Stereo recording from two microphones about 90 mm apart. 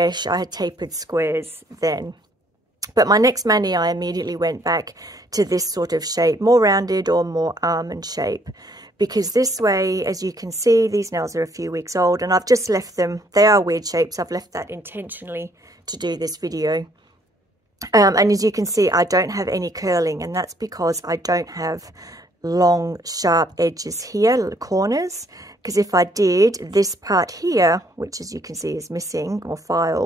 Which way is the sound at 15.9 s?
50° right (ahead or behind).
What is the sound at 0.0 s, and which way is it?
Speech, 50° right (ahead or behind).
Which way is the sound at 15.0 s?
25° right (ahead or behind).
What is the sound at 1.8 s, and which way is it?
A woman's voice, 45° right (ahead or behind).